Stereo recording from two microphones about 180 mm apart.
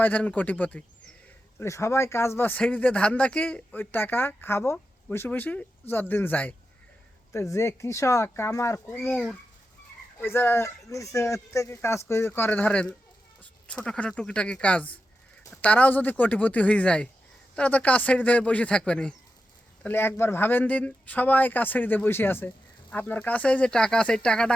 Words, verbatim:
ধরেন কোটিপতি, সবাই কাজ বা ছেড়ে দিয়ে ধান্দা কি ওই টাকা খাবো বসে বসে যতদিন যায়। তো যে কৃষক কামার কুমুর ওই যারা নিচে থেকে কাজ করে ধরেন ছোটোখাটো টুকিটাকি কাজ, তারাও যদি কোটিপতি হয়ে যায় তারা তো কাজ ছেড়ে দিয়ে বসে থাকবে না। তাহলে একবার ভাবেন দিন, সবাই কাজ ছেড়ে দিয়ে বসে আছে, আপনার কাছে যে টাকা আছে এই টাকাটা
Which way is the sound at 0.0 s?
10° left (ahead or behind).